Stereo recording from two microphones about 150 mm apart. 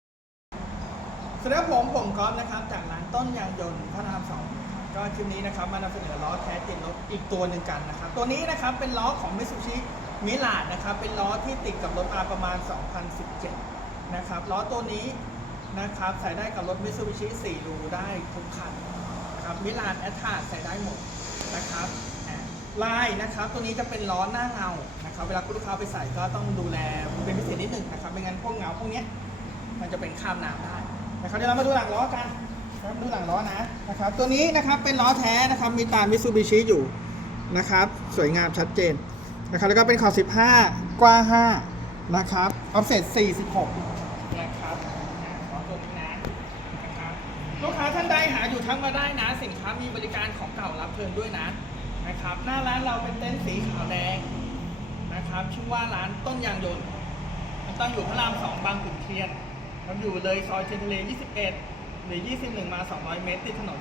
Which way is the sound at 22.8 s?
10° right (ahead or behind).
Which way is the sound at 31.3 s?
15° right (ahead or behind).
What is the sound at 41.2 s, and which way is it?
Speech, 30° right (ahead or behind).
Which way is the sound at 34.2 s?
35° right (ahead or behind).